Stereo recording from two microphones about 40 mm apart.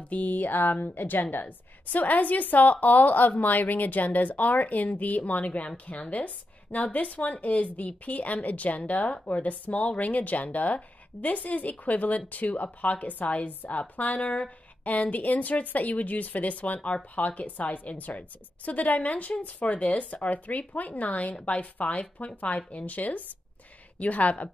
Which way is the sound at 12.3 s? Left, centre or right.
Left.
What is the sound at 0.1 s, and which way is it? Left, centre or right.
A woman's voice, left.